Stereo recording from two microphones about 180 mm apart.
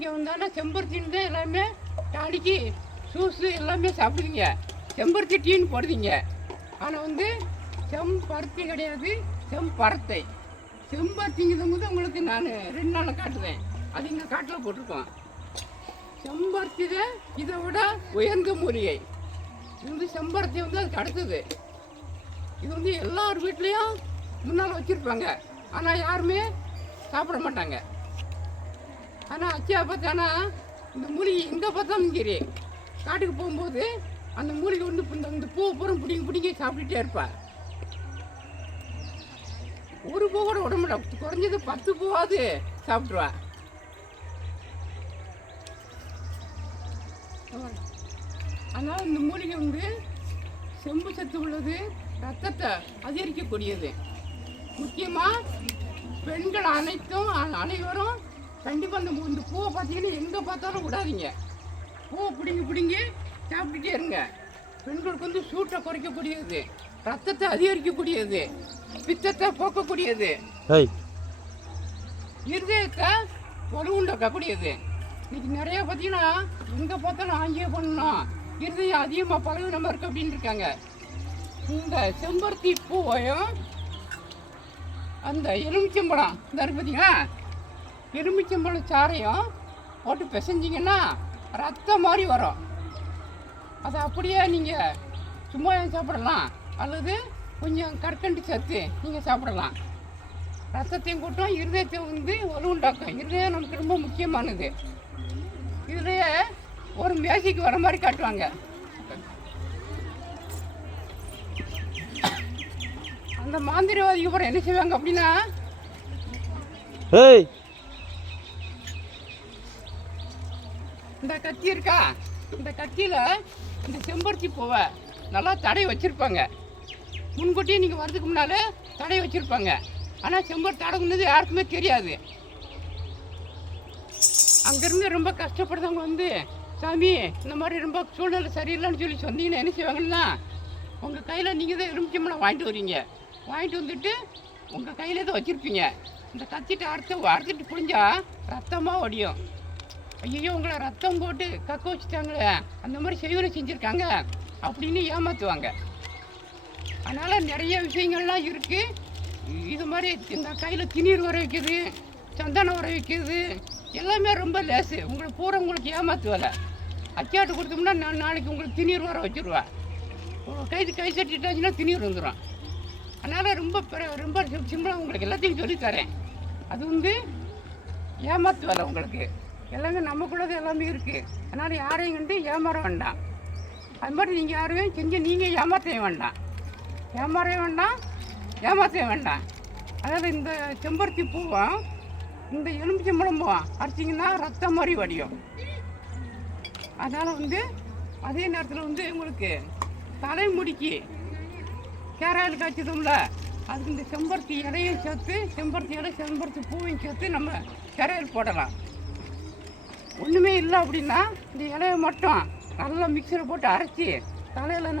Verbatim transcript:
இங்கே வந்தாலும் செம்பருத்தி டீன்னு தான் எல்லாமே டானிக்கு ஜூஸு எல்லாமே சாப்பிடுவீங்க. செம்பருத்தி டீன்னு போடுவீங்க. ஆனால் வந்து செம்பருத்தி கிடையாது, செம்பருத்தை. செம்பருத்திங்கிறது உங்களுக்கு நான் ரெண்டு நாளில் காட்டுவேன். அது இங்கே காட்டில் போட்டிருக்கோம். செம்பருத்தி தான் இதை விட உயர்ந்த மூலிகை. இது வந்து செம்பருத்தி வந்து அதுக்கு அடுத்தது. இது வந்து எல்லார் வீட்லேயும் முன்னால் வச்சுருப்பாங்க. ஆனால் யாருமே சாப்பிட மாட்டாங்க. ஆனால் அச்சியா பார்த்தானா இந்த மூலிகை எங்கே பார்த்தாலும் சரி காட்டுக்கு போகும்போது அந்த மூலிகை வந்து இந்த பூவை பூரா பிடிங்க பிடிங்க சாப்பிட்டுட்டே இருப்பாள். ஒரு பூ கூட விட மாட்டா. குறைஞ்சது பத்து பூவாவது சாப்பிட்ருவா. ஆனால் இந்த மூலிகை வந்து செம்பு சத்து உள்ளது, ரத்தத்தை அதிகரிக்கக்கூடியது. முக்கியமாக பெண்கள் அனைத்தும் அனைவரும் கண்டிப்பாக அந்த இந்த பூவை பார்த்தீங்கன்னா எங்கே பார்த்தாலும் விடாதீங்க. பூவை பிடிங்கி பிடிங்கி சாப்பிட்டுட்டே இருங்க. பெண்களுக்கு வந்து சூட்டை குறைக்கக்கூடியது, ரத்தத்தை அதிகரிக்கக்கூடியது, பித்தத்தை போக்கக்கூடியது, இருதயத்தை வலுவுண்டாக்கக்கூடியது. இன்னைக்கு நிறைய பார்த்தீங்கன்னா எங்கே பார்த்தாலும் ஆங்கிய பண்ணணும், இருதயம் அதிகமாக பழகு நம்ம இருக்கு அப்படின்னு இருக்காங்க. இந்த செம்பருத்தி பூவையும் அந்த எலுமிச்சம்பழம் இந்த இருக்கு பார்த்தீங்களா, எலுமிச்சம்பழம் சாறையும் போட்டு பிசைஞ்சிங்கன்னா ரத்தம் மாதிரி வரும். அதை அப்படியே நீங்கள் சும்மா சாப்பிடலாம், அல்லது கொஞ்சம் கற்கண்டு சேர்த்து நீங்கள் சாப்பிடலாம். ரத்தத்தையும் கூட்டம், இருதயத்தை வந்து வலுவுண்டாக்கும். இருதயம் நமக்கு ரொம்ப முக்கியமானது. இதுலேயே ஒரு மேசைக்கு வர மாதிரி காட்டுவாங்க. அந்த மாந்திரிவாதிக்கு அப்புறம் என்ன செய்வாங்க அப்படின்னா, இந்த கத்தி இருக்கா, இந்த கத்தியில் இந்த செம்பருத்தி பூவை நல்லா தடை வச்சுருப்பாங்க. முன்கூட்டியே நீங்கள் வரதுக்கு முன்னால் தடை வச்சுருப்பாங்க. ஆனால் செம்பருத்தி தடவுனது யாருக்குமே தெரியாது. அங்கேருந்து ரொம்ப கஷ்டப்படுறவங்க வந்து, சாமி இந்த மாதிரி ரொம்ப சூழ்நிலை சரியில்லைன்னு சொல்லி சொன்னீங்கன்னா என்ன செய்வாங்கன்னா, உங்கள் கையில் நீங்கள் தான் எலுமிச்சம்பழம் வாங்கிட்டு வருவீங்க. வாங்கிட்டு வந்துட்டு உங்கள் கையில் தான் வச்சுருப்பீங்க. இந்த கத்திட்டு அறுத்து அறுத்துட்டு புழிஞ்சா ரத்தமாக ஒடியும். ஐயோ உங்களை ரத்தம் போட்டு கக்க வச்சுட்டாங்களே, அந்த மாதிரி செய்வனை செஞ்சுருக்காங்க அப்படின்னு ஏமாற்றுவாங்க. அதனால் நிறைய விஷயங்கள்லாம் இருக்குது. இது மாதிரி இந்த கையில் திணீர் வர வைக்கிறது, சந்தனம் வர வைக்கிறது எல்லாமே ரொம்ப லேசு. உங்களை பூரா உங்களுக்கு ஏமாற்றுவலை. அச்சாட்டு கொடுத்தோம்னா நான் நாளைக்கு உங்களுக்கு திணீர் வர வச்சுருவேன். கை கை சட்டிட்டாச்சுன்னா திணீர் வந்துடும். அதனால் ரொம்ப ரொம்ப சிம்பிளாக உங்களுக்கு எல்லாத்தையும் சொல்லித்தரேன். அது வந்து ஏமாற்றுவலை. உங்களுக்கு எல்லாமே நமக்குள்ளது எல்லாமே இருக்குது. அதனால் யாரையும் கண்டு ஏமாற வேண்டாம். அது மாதிரி நீங்கள் யாரையும் செஞ்சு நீங்கள் ஏமாற்ற வேண்டாம், ஏமாற வேண்டாம், ஏமாற்ற வேண்டாம். அதாவது இந்த செம்பருத்தி பூவும் இந்த எலுமிச்சம்பழமும் அரைச்சிங்கன்னா ரத்தம் மாதிரி வடியும். அதனால் வந்து அதே நேரத்தில் வந்து உங்களுக்கு தலைமுடிக்கு கேராயில் காய்ச்சதும்ல, அதுக்கு இந்த செம்பருத்தி இலையும் சேர்த்து, செம்பருத்தி இலை செம்பருத்தி பூவையும் சேர்த்து நம்ம கேராயில் போடலாம். ஒன்றுமே இல்லை அப்படின்னா இந்த இலையை மட்டும் நல்லா மிக்சியில் போட்டு அரைச்சி தலையில்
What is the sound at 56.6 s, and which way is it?
A woman's voice, centre (ahead or behind).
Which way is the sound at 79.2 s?
5° left (ahead or behind).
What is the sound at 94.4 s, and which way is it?
Speech, centre (ahead or behind).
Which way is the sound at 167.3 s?
5° left (ahead or behind).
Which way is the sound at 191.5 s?
5° left (ahead or behind).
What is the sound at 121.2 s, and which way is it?
Speech, 45° left (ahead or behind).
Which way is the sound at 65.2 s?
Centre (ahead or behind).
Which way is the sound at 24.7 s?
Centre (ahead or behind).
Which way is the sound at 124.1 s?
10° left (ahead or behind).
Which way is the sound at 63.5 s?
80° left.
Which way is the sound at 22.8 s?
5° right (ahead or behind).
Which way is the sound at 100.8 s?
Centre (ahead or behind).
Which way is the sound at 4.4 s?
40° left (ahead or behind).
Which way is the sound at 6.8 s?
Centre (ahead or behind).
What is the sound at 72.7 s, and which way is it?
Speech, 40° left (ahead or behind).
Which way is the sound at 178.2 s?
20° left (ahead or behind).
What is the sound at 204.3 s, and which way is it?
Speech, 10° left (ahead or behind).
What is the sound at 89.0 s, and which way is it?
Speech, centre (ahead or behind).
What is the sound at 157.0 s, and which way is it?
Speech, 5° left (ahead or behind).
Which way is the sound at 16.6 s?
5° right (ahead or behind).